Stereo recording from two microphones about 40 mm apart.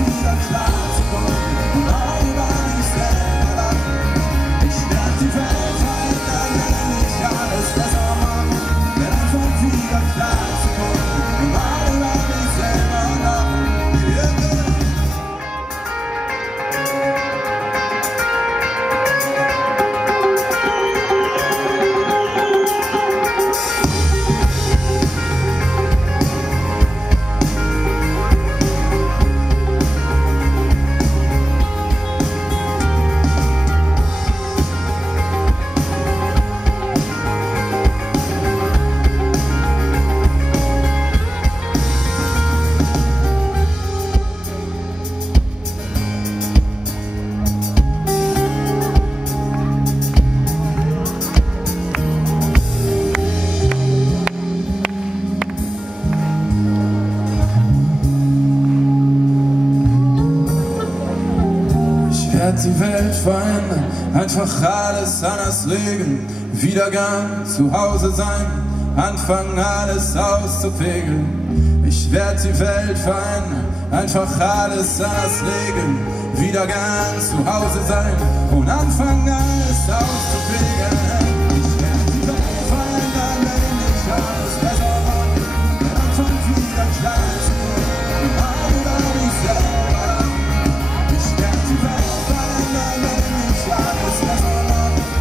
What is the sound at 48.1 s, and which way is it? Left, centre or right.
Music, centre.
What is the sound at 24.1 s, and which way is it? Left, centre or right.
Music, centre.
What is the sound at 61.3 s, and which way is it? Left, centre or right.
Music, right.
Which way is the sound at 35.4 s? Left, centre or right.
Centre.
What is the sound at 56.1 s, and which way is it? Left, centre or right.
Music, centre.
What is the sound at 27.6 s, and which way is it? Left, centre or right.
Music, centre.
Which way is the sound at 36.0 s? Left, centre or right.
Right.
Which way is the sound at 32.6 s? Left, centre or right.
Centre.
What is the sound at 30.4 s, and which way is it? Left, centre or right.
Music, centre.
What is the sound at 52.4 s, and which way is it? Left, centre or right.
Music, centre.